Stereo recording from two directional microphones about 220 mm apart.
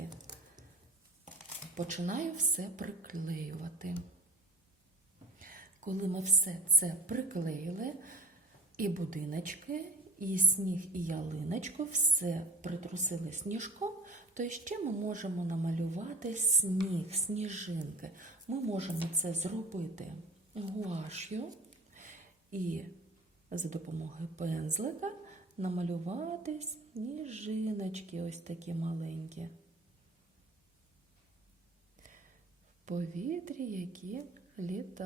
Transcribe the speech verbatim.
Починаю все приклеювати. Коли ми все це приклеїли, і будиночки, і сніг, і ялиночку, все притрусили сніжком, то ще ми можемо намалювати сніг, сніжинки. Ми можемо це зробити гуаш'ю і за допомогою пензлика намалювати сніжиночки ось такі маленькі. В повітрі, які літають.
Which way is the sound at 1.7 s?
35° right (ahead or behind).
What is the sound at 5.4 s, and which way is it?
A woman's voice, 40° right (ahead or behind).